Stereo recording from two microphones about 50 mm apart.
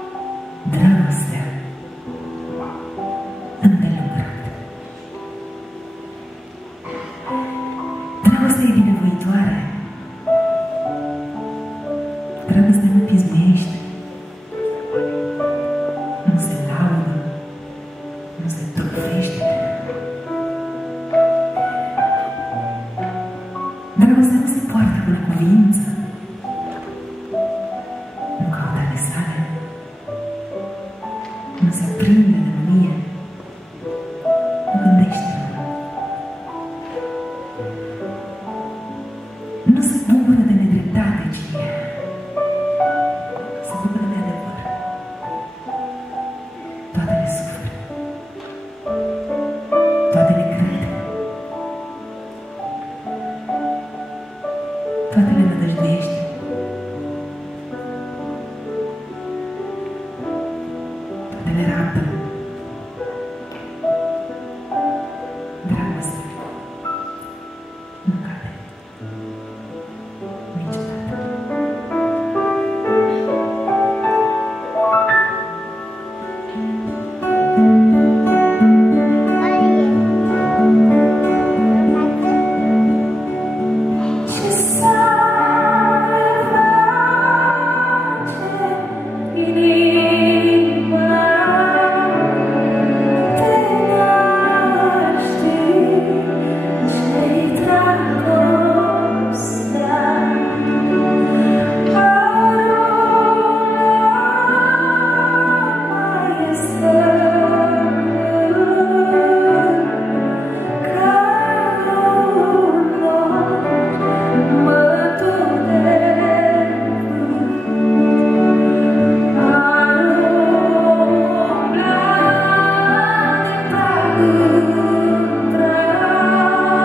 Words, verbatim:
Здравствуй, Андалюград. Dragoste e binevoitoare, dragoste nu pismește, nu se laudă, nu se trofește. Dragostea nu se poartă cu necuvință, nu caută ale sale, nu se aprinde de mânie, nu gândește. Nu se bucură de nedreptate, ci se bucură de adevăr. Toate le suferă, toate le cred, toate le nădăjduiește. Toate le rabdă. Dragoste nu cade.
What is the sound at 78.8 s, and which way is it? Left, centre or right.
Music, left.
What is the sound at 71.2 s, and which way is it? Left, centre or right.
Music, centre.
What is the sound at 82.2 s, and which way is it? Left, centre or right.
Music, left.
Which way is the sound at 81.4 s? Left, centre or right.
Centre.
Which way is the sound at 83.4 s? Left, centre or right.
Centre.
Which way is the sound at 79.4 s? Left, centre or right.
Centre.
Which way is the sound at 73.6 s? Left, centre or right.
Left.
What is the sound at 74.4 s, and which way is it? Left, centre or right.
Music, centre.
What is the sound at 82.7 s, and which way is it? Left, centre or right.
Music, centre.